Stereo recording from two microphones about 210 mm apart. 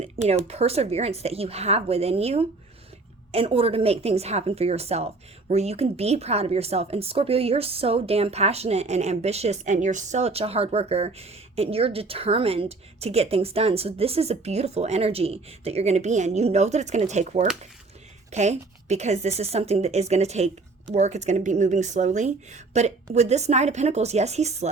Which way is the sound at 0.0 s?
30° right (ahead or behind).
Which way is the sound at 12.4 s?
25° right (ahead or behind).